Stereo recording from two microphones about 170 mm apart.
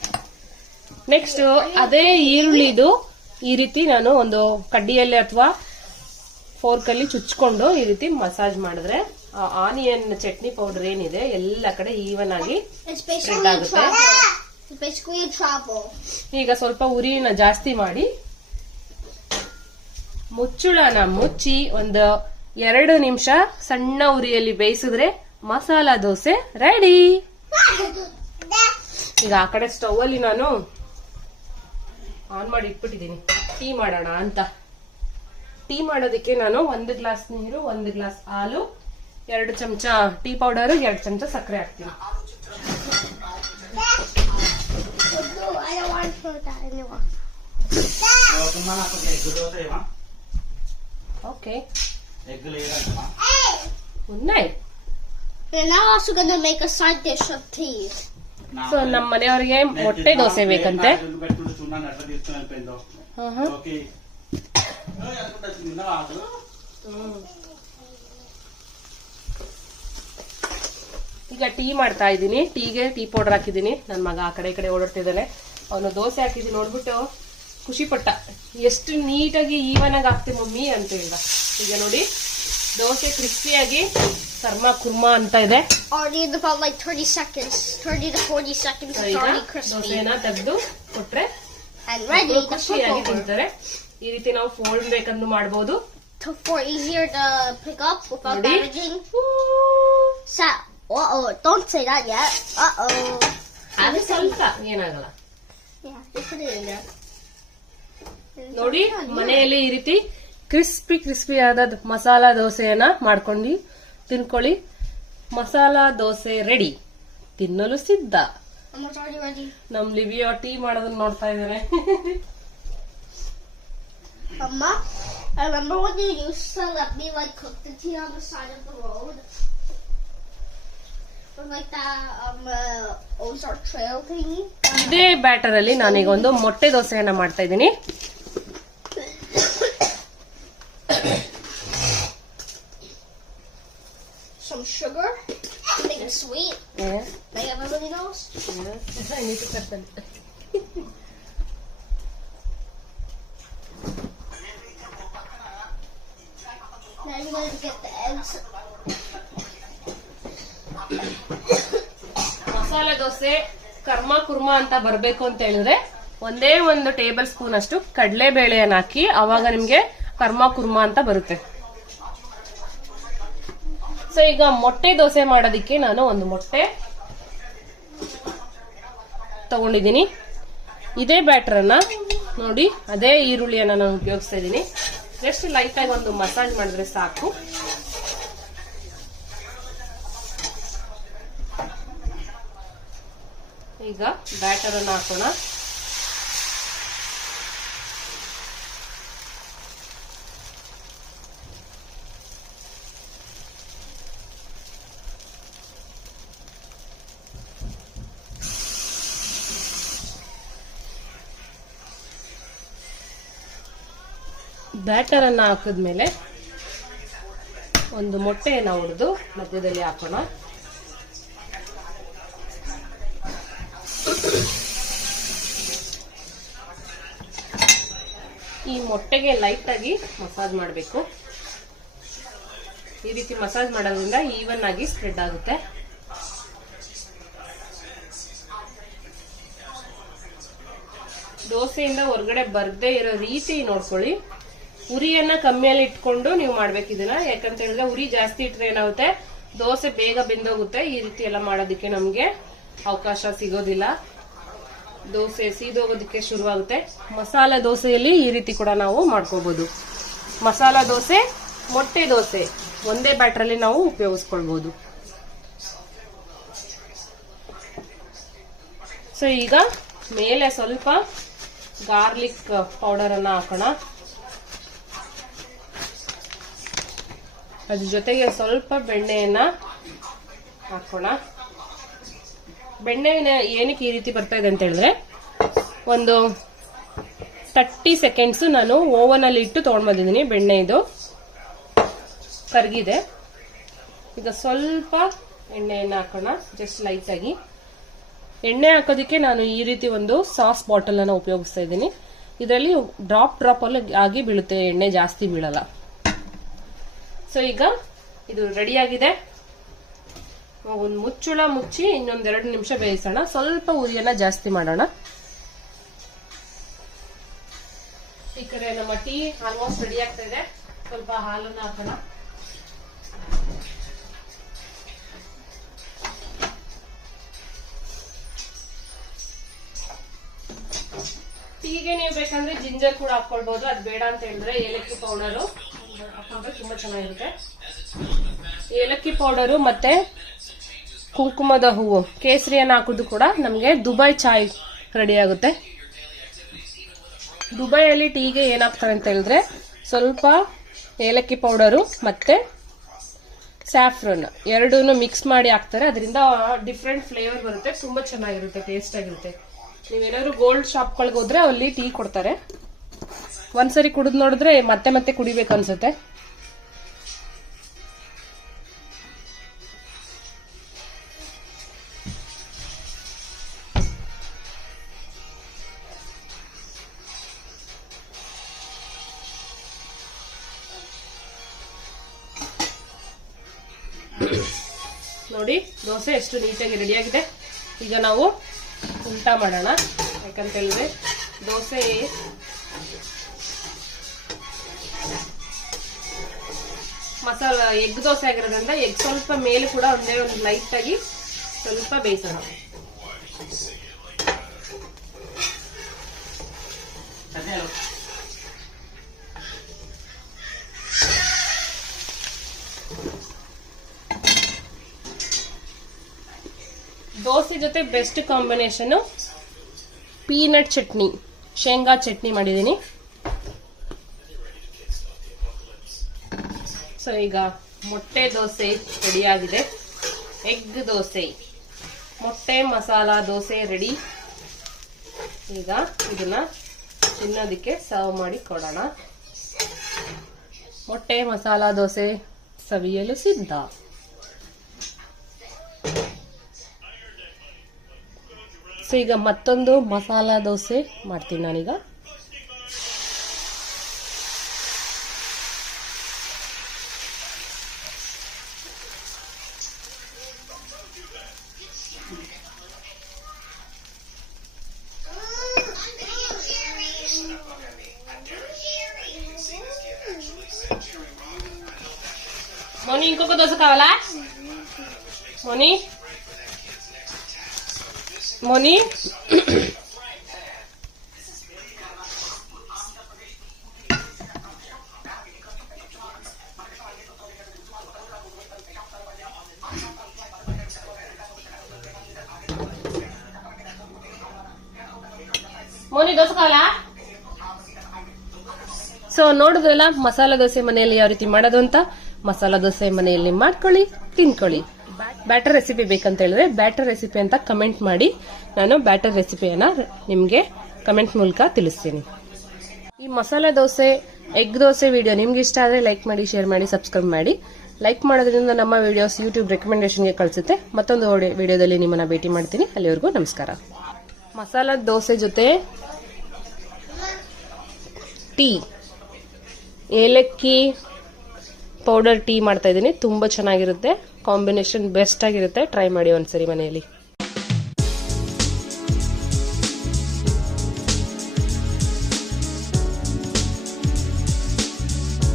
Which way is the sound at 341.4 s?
10° right (ahead or behind).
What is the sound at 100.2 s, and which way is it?
A child's voice, 10° left (ahead or behind).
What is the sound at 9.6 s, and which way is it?
A woman's voice, 45° right (ahead or behind).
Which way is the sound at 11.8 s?
50° right (ahead or behind).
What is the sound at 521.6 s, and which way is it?
Speech, 20° right (ahead or behind).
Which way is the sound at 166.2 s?
5° right (ahead or behind).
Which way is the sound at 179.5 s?
30° right (ahead or behind).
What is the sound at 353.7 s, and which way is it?
Speech, 25° right (ahead or behind).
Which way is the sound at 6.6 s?
40° right (ahead or behind).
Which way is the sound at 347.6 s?
15° right (ahead or behind).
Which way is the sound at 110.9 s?
15° right (ahead or behind).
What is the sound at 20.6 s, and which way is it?
Speech, 40° right (ahead or behind).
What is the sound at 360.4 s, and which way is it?
A woman's voice, 30° right (ahead or behind).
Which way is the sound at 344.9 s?
45° right (ahead or behind).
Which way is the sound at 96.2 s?
5° left (ahead or behind).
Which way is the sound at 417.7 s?
45° right (ahead or behind).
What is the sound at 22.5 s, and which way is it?
Speech, 15° right (ahead or behind).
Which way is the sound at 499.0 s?
15° right (ahead or behind).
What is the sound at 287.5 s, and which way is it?
A woman's voice, 35° right (ahead or behind).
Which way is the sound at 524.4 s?
10° left (ahead or behind).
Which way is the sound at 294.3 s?
45° right (ahead or behind).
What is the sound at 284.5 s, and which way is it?
A woman's voice, 45° right (ahead or behind).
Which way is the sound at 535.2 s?
10° left (ahead or behind).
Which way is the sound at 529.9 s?
10° left (ahead or behind).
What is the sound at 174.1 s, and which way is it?
A woman's voice, 20° right (ahead or behind).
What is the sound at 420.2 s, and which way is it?
A woman's voice, 20° right (ahead or behind).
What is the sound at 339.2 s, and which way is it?
Speech, 35° right (ahead or behind).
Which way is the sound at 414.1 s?
75° left (ahead or behind).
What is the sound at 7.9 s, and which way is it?
A woman's voice, 50° right (ahead or behind).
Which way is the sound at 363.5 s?
20° right (ahead or behind).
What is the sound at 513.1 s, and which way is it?
A woman's voice, 15° right (ahead or behind).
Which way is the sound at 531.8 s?
Centre (ahead or behind).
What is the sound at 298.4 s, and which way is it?
A woman's voice, 35° right (ahead or behind).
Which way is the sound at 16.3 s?
45° right (ahead or behind).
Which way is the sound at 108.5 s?
40° right (ahead or behind).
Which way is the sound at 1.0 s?
45° right (ahead or behind).